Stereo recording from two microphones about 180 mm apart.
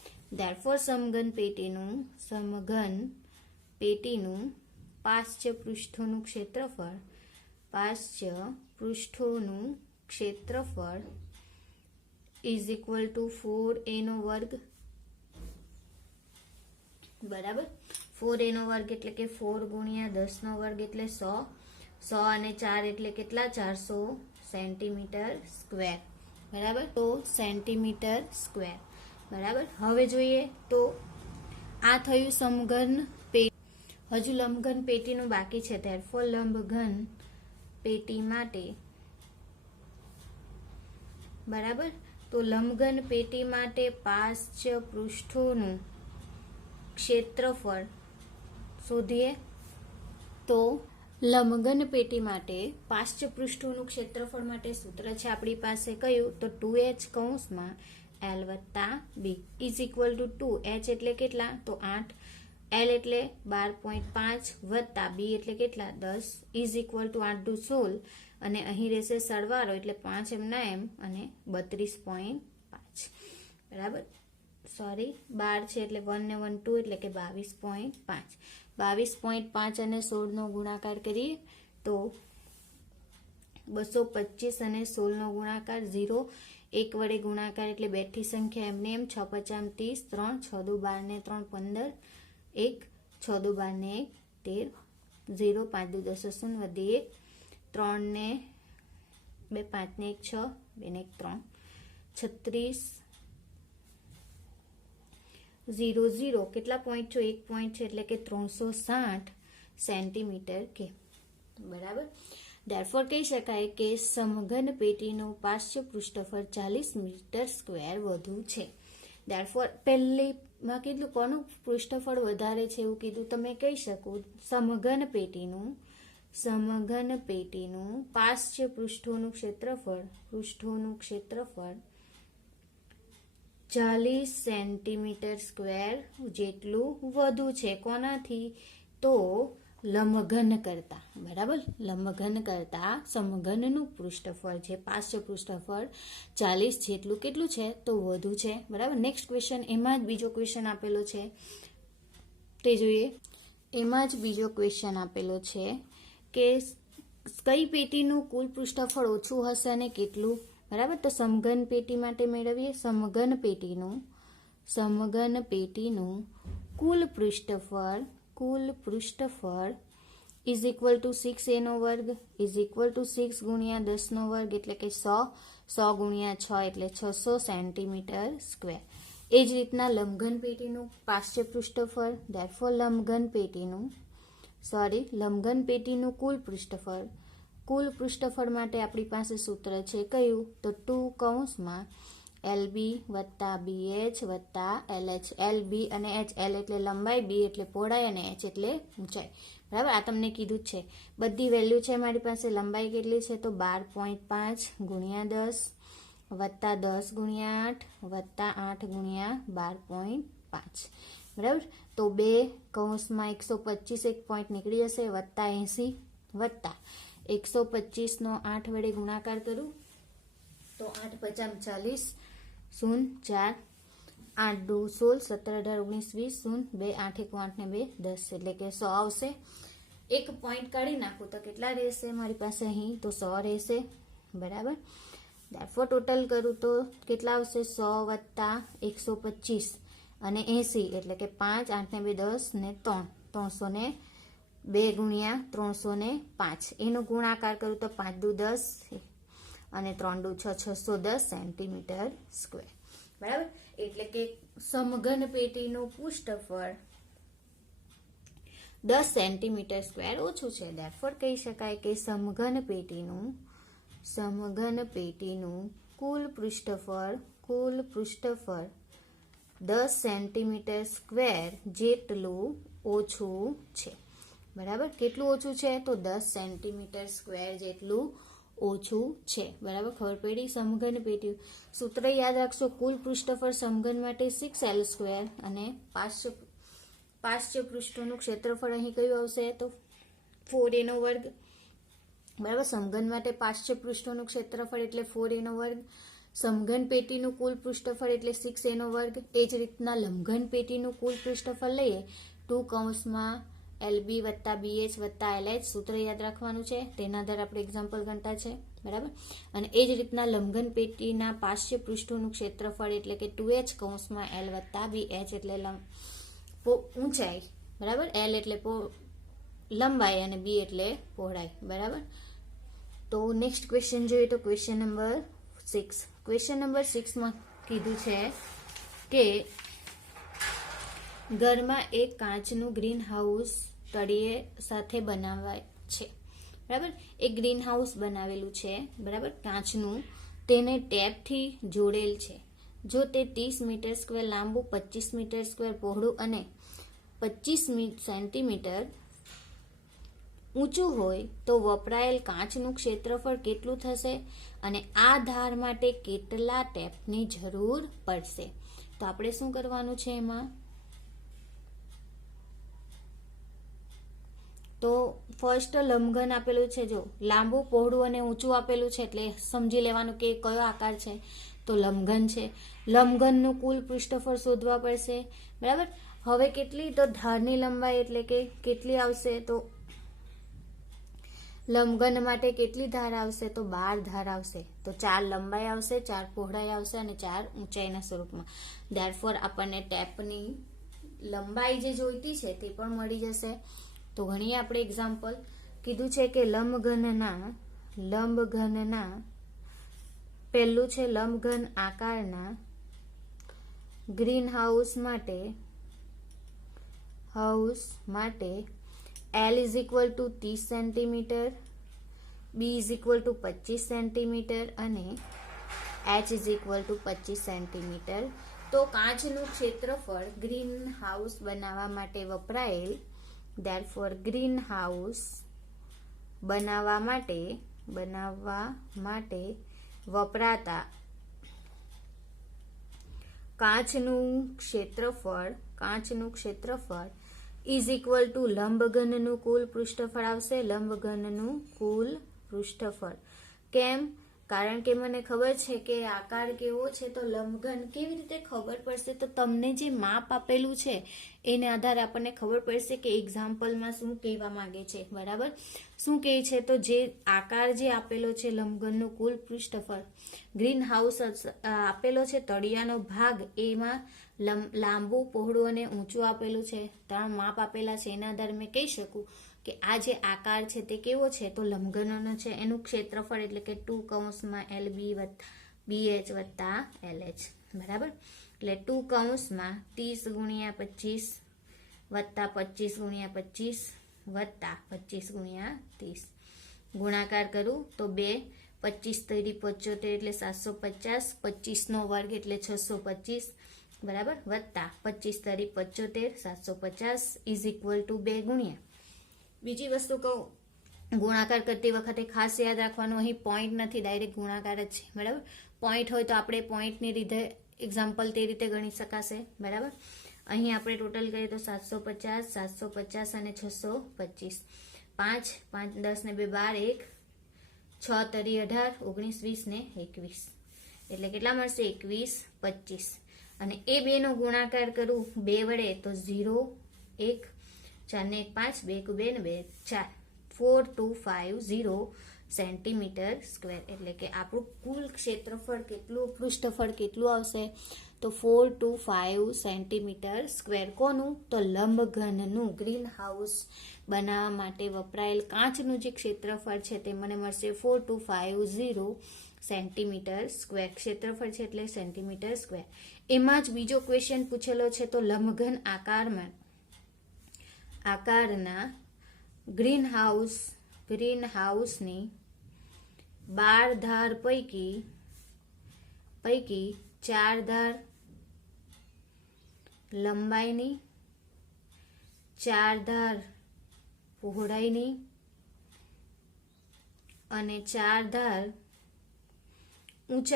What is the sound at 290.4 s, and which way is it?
A woman's voice, 45° left (ahead or behind).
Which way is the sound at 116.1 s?
35° left (ahead or behind).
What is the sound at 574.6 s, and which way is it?
Speech, 50° left (ahead or behind).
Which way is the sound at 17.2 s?
35° left (ahead or behind).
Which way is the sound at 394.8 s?
25° left (ahead or behind).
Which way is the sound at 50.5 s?
45° left (ahead or behind).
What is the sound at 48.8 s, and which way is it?
A woman's voice, 60° left (ahead or behind).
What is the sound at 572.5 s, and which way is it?
Speech, 50° left (ahead or behind).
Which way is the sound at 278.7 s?
35° left (ahead or behind).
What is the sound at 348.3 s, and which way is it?
Speech, 30° left (ahead or behind).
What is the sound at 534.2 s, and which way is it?
A woman's voice, 60° left (ahead or behind).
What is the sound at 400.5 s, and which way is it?
A woman's voice, 10° left (ahead or behind).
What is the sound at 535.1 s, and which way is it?
A woman's voice, 35° left (ahead or behind).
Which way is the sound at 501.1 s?
65° left (ahead or behind).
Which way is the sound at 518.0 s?
70° left (ahead or behind).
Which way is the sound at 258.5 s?
35° left (ahead or behind).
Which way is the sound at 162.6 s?
20° left (ahead or behind).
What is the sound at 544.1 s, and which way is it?
A woman's voice, 40° left (ahead or behind).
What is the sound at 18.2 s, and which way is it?
A woman's voice, 65° left (ahead or behind).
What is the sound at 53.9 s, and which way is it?
A woman's voice, 25° left (ahead or behind).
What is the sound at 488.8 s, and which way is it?
A woman's voice, 65° left (ahead or behind).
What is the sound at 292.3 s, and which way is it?
Speech, 25° left (ahead or behind).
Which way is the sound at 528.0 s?
65° left (ahead or behind).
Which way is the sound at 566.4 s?
50° left (ahead or behind).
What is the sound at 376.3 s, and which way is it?
A woman's voice, 15° left (ahead or behind).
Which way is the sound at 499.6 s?
30° left (ahead or behind).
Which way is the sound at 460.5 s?
50° left (ahead or behind).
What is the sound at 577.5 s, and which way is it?
Speech, 50° left (ahead or behind).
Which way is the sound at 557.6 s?
50° left (ahead or behind).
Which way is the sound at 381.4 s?
20° left (ahead or behind).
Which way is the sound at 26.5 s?
50° left (ahead or behind).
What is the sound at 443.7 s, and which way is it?
A woman's voice, 10° left (ahead or behind).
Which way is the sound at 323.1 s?
20° left (ahead or behind).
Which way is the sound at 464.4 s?
55° left (ahead or behind).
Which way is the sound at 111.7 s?
25° left (ahead or behind).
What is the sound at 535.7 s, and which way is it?
A woman's voice, 20° left (ahead or behind).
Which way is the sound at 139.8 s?
45° left (ahead or behind).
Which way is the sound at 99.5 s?
40° left (ahead or behind).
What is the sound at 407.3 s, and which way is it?
A woman's voice, 20° left (ahead or behind).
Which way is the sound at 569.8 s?
50° left (ahead or behind).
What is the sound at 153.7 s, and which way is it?
Speech, 25° left (ahead or behind).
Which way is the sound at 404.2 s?
20° left (ahead or behind).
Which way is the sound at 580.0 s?
55° left (ahead or behind).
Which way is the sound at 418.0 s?
20° left (ahead or behind).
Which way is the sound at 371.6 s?
35° left (ahead or behind).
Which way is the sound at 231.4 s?
10° left (ahead or behind).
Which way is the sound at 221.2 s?
15° left (ahead or behind).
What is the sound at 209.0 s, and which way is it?
Speech, 25° left (ahead or behind).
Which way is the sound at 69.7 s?
45° left (ahead or behind).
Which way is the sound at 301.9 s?
25° left (ahead or behind).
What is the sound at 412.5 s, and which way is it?
A woman's voice, 15° left (ahead or behind).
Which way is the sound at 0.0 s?
35° left (ahead or behind).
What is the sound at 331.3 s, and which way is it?
A woman's voice, 35° left (ahead or behind).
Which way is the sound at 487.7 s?
65° left (ahead or behind).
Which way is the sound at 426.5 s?
15° left (ahead or behind).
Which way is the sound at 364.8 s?
40° left (ahead or behind).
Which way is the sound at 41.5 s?
55° left (ahead or behind).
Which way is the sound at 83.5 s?
45° left (ahead or behind).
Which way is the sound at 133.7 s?
45° left (ahead or behind).